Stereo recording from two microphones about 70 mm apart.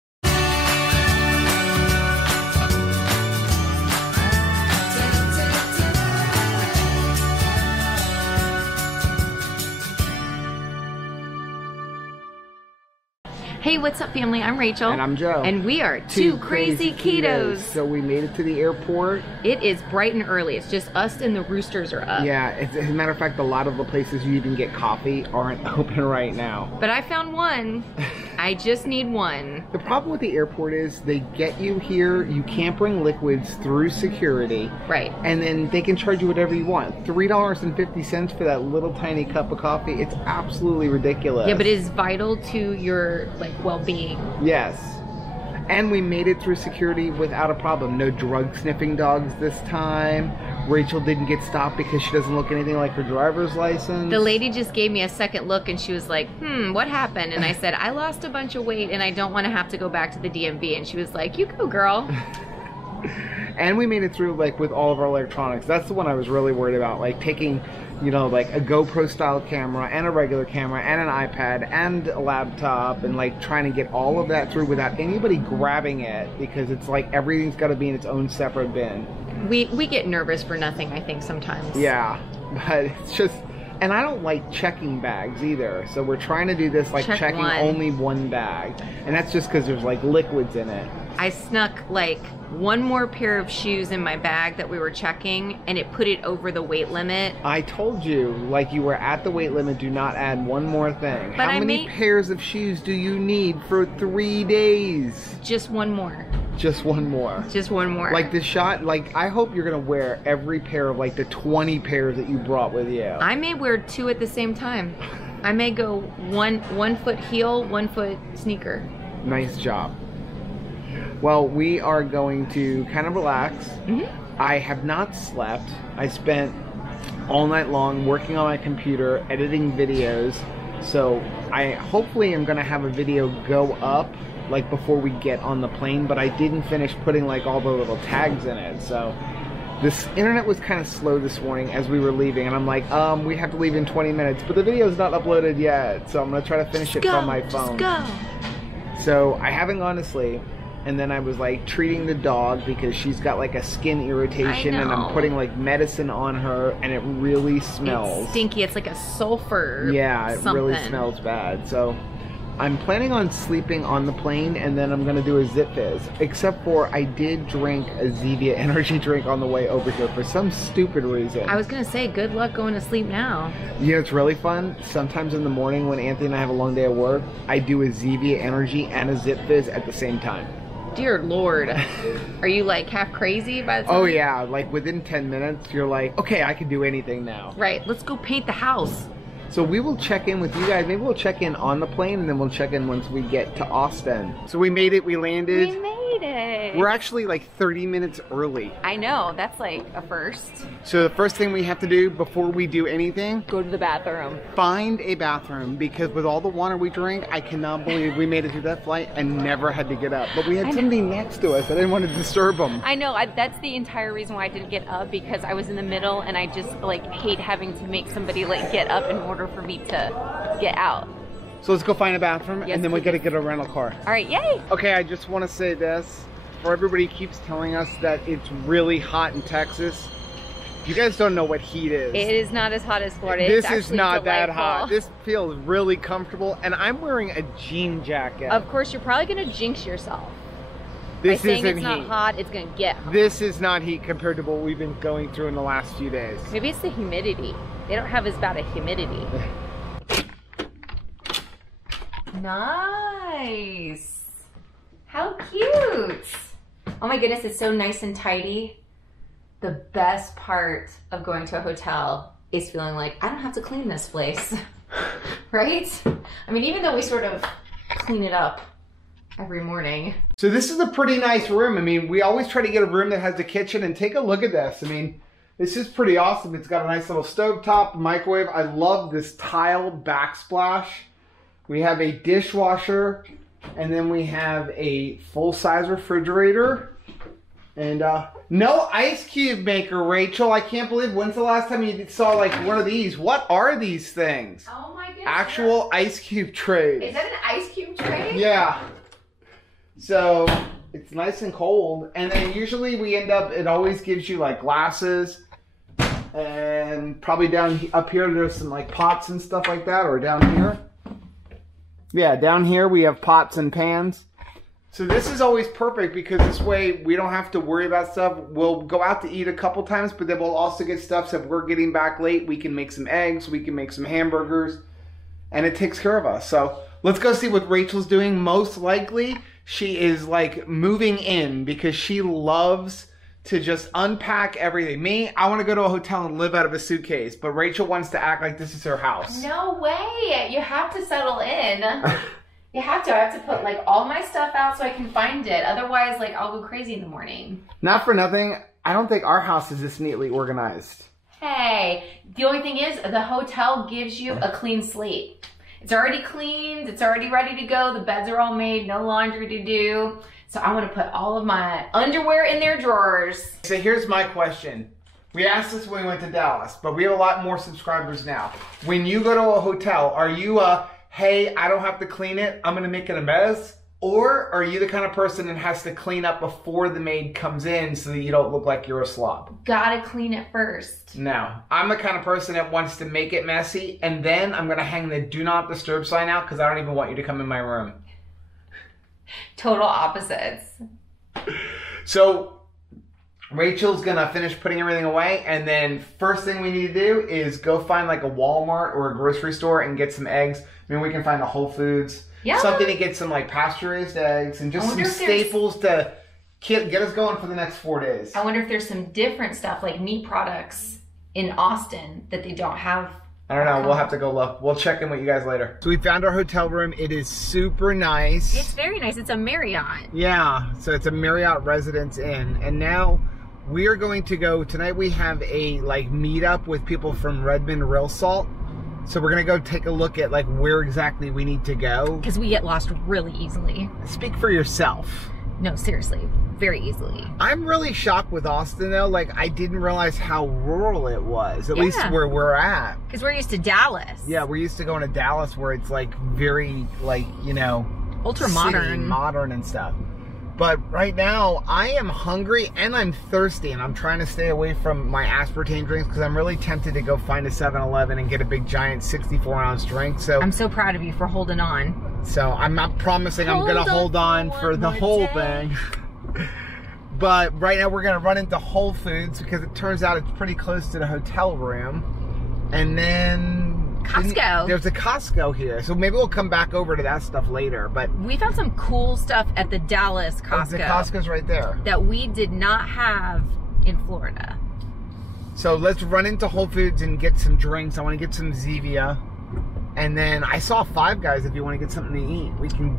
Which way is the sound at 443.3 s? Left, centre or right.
Centre.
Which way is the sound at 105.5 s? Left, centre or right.
Centre.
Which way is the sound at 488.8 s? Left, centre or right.
Right.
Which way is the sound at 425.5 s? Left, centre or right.
Centre.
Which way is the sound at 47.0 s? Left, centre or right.
Centre.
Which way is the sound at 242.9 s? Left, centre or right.
Centre.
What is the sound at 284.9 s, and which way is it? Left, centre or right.
Speech, right.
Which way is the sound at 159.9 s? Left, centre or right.
Centre.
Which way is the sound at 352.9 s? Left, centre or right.
Centre.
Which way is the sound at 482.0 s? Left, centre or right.
Left.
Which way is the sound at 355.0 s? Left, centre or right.
Right.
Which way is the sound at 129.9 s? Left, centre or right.
Centre.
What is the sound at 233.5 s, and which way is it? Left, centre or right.
Speech, centre.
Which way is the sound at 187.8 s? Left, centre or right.
Centre.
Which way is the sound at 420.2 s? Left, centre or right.
Centre.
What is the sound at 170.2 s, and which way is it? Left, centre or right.
Speech, centre.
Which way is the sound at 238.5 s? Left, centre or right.
Centre.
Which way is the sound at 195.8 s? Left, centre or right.
Centre.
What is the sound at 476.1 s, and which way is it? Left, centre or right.
Speech, centre.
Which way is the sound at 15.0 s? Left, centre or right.
Centre.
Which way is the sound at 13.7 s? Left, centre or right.
Centre.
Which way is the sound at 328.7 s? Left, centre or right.
Centre.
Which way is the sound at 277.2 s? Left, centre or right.
Centre.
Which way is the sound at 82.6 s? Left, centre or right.
Centre.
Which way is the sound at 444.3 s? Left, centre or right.
Centre.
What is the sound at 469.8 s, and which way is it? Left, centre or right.
Speech, centre.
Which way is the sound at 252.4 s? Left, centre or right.
Left.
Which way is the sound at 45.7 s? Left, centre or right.
Centre.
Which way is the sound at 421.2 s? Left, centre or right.
Centre.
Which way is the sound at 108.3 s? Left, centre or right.
Centre.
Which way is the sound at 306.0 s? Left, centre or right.
Centre.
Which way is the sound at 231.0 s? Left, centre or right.
Centre.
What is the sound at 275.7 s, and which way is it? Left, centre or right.
Speech, centre.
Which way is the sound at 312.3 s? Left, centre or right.
Right.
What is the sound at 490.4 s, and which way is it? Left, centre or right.
Speech, centre.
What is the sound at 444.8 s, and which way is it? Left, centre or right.
Speech, right.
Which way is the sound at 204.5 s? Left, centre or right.
Centre.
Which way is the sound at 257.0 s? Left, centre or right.
Left.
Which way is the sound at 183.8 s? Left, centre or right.
Centre.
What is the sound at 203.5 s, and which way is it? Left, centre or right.
Speech, centre.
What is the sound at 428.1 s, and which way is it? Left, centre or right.
Speech, centre.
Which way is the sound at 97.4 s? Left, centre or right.
Centre.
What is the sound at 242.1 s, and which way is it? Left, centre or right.
Speech, centre.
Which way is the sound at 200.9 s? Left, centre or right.
Centre.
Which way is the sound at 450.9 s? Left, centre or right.
Centre.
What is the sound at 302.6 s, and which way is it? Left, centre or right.
A man's voice, centre.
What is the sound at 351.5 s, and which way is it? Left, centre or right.
Speech, centre.